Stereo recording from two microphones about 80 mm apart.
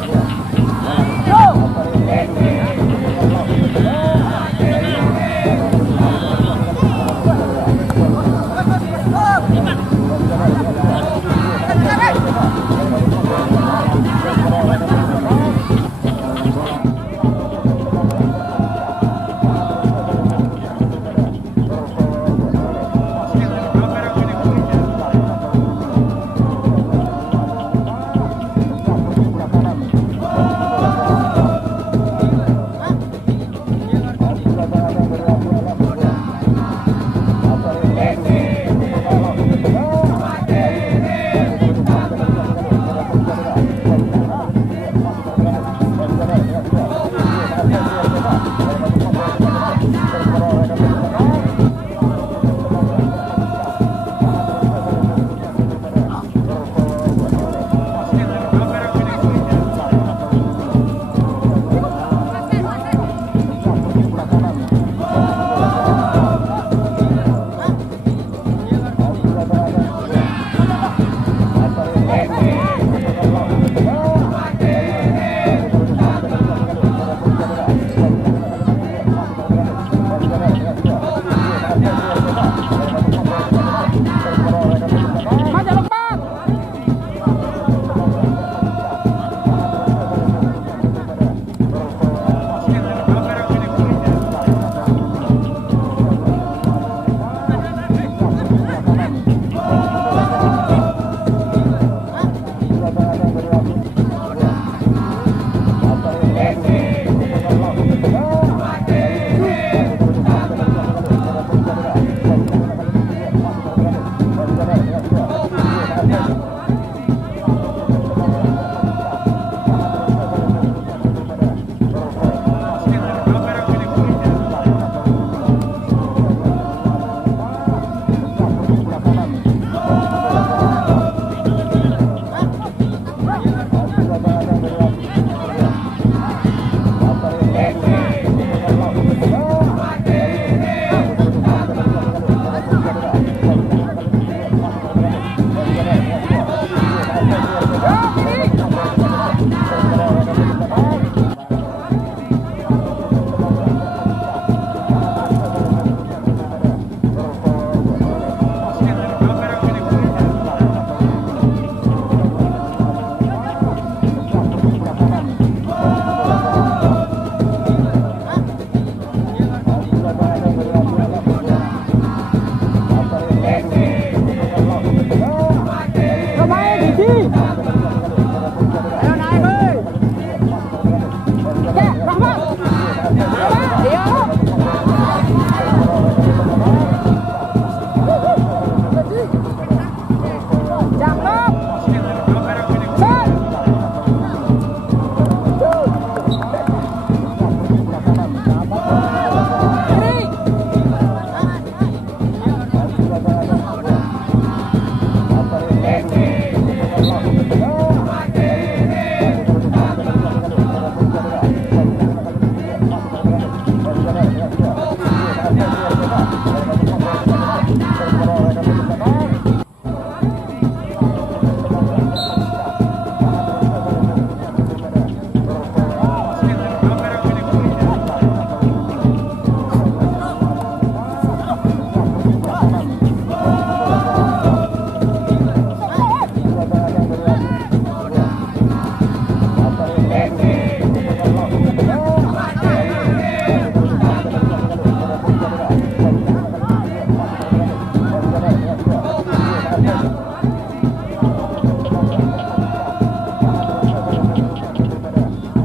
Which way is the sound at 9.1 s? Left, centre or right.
Centre.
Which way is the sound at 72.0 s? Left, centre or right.
Centre.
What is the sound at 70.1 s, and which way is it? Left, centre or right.
Music, centre.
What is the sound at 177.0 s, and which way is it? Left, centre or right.
Music, centre.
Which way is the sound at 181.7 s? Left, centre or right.
Centre.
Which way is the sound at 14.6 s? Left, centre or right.
Centre.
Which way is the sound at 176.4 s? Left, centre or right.
Centre.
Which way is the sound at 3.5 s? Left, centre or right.
Centre.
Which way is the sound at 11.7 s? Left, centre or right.
Centre.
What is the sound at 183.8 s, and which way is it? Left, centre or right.
Music, centre.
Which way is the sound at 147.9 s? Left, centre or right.
Right.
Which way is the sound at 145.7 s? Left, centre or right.
Centre.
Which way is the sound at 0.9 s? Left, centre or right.
Centre.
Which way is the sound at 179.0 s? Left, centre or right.
Centre.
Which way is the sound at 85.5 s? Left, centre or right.
Centre.